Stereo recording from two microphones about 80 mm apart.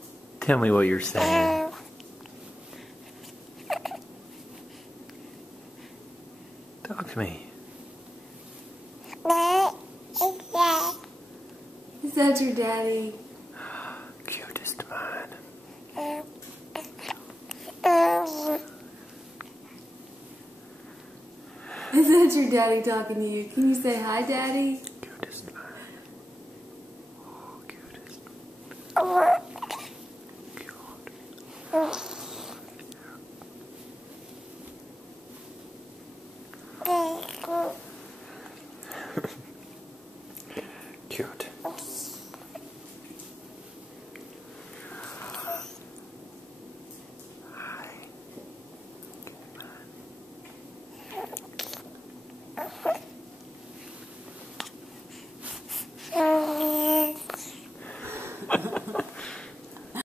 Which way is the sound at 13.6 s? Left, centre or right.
Centre.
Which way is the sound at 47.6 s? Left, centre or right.
Left.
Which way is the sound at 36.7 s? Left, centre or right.
Centre.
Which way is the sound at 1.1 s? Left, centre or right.
Centre.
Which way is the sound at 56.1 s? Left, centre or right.
Centre.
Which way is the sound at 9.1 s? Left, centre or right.
Centre.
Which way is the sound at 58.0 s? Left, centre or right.
Right.